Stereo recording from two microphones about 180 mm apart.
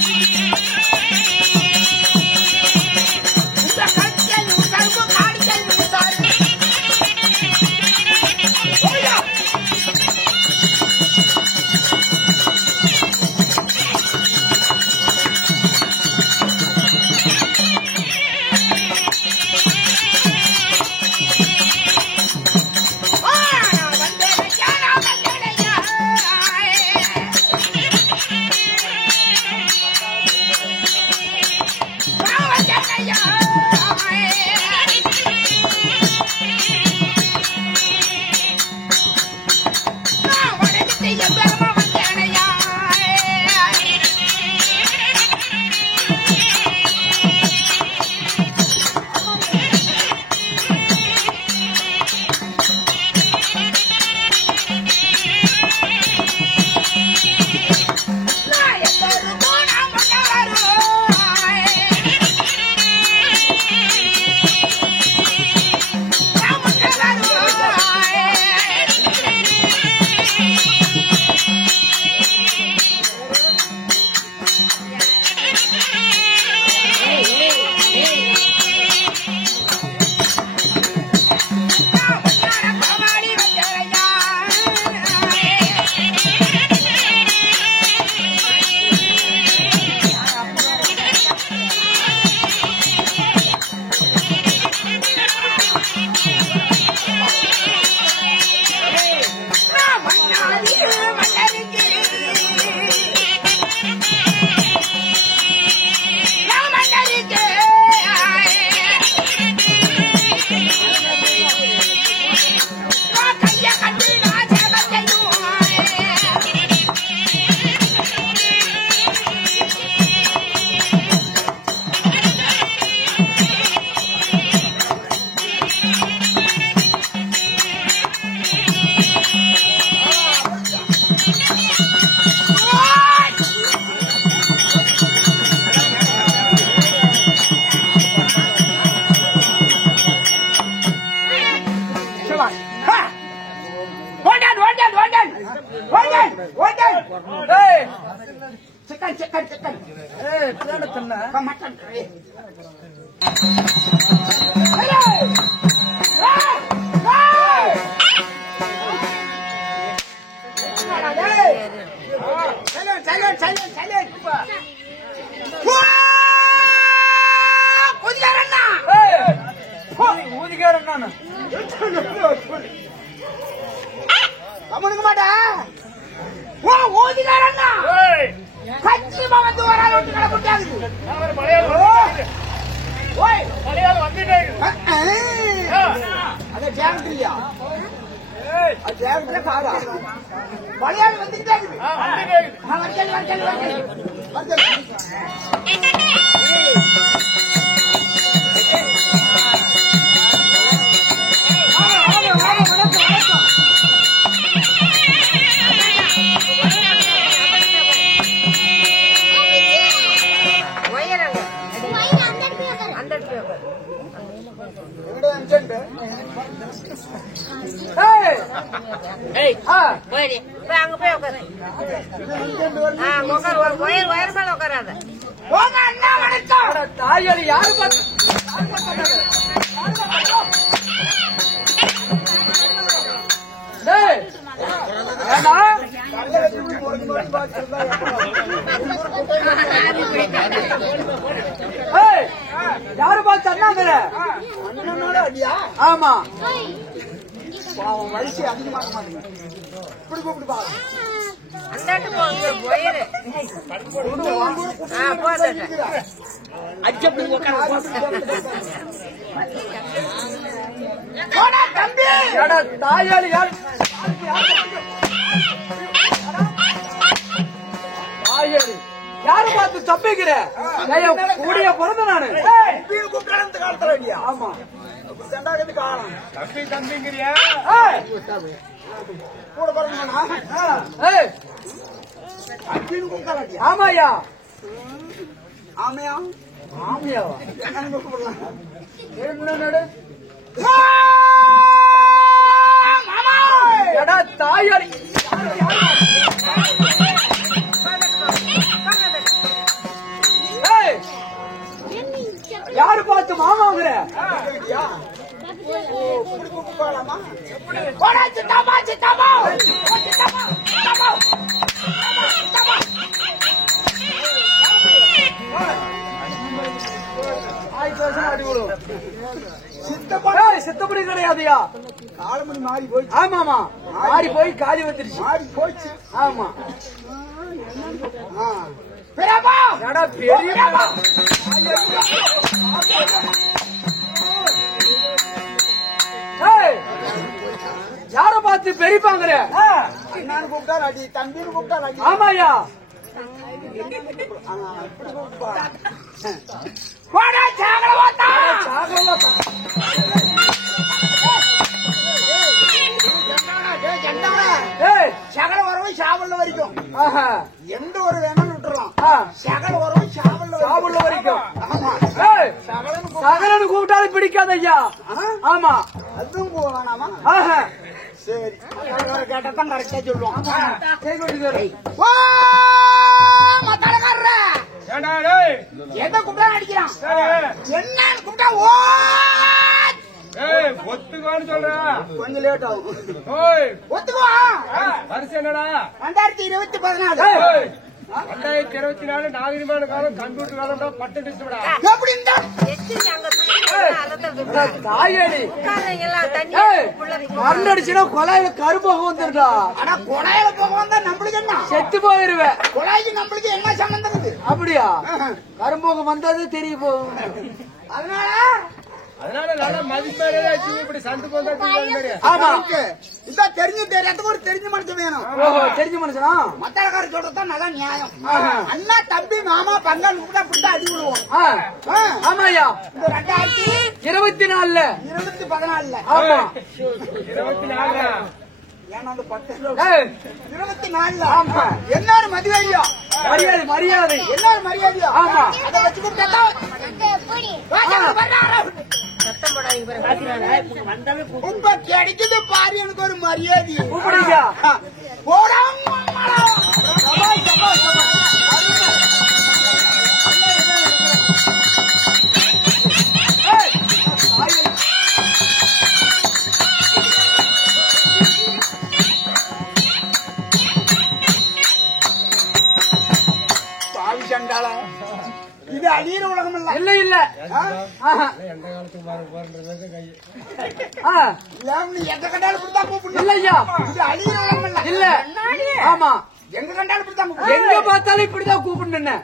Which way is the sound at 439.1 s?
Centre (ahead or behind).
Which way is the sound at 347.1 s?
10° right (ahead or behind).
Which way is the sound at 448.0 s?
10° right (ahead or behind).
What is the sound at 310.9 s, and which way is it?
Music, 10° left (ahead or behind).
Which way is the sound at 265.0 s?
5° right (ahead or behind).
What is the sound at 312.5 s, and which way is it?
Music, 10° left (ahead or behind).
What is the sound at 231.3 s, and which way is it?
Cat, 10° left (ahead or behind).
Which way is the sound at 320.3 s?
15° left (ahead or behind).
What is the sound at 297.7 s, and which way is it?
Music, 10° left (ahead or behind).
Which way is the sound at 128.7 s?
5° right (ahead or behind).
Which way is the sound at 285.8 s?
15° right (ahead or behind).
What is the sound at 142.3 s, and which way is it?
Music, 15° right (ahead or behind).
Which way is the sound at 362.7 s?
10° right (ahead or behind).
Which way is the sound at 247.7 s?
10° left (ahead or behind).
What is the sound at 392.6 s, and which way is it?
A man's voice, centre (ahead or behind).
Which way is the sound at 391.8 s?
20° right (ahead or behind).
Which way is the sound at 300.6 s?
Centre (ahead or behind).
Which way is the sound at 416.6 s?
20° right (ahead or behind).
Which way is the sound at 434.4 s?
20° left (ahead or behind).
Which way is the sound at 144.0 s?
10° right (ahead or behind).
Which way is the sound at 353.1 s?
20° right (ahead or behind).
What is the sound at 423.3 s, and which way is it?
Speech, 30° right (ahead or behind).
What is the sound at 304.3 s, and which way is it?
Run, 15° left (ahead or behind).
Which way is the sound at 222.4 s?
25° right (ahead or behind).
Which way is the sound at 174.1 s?
Centre (ahead or behind).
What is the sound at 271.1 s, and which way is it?
Speech, 10° left (ahead or behind).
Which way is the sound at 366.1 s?
20° left (ahead or behind).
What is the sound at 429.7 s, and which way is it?
Speech, centre (ahead or behind).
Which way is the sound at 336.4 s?
15° left (ahead or behind).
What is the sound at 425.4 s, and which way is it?
Speech, 15° right (ahead or behind).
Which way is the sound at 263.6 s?
Centre (ahead or behind).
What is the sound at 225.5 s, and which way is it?
A man's voice, 15° right (ahead or behind).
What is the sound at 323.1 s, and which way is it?
A woman's voice, centre (ahead or behind).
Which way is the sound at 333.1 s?
10° left (ahead or behind).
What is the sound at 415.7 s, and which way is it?
Speech, centre (ahead or behind).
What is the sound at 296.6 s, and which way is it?
Bicycle bell, 10° right (ahead or behind).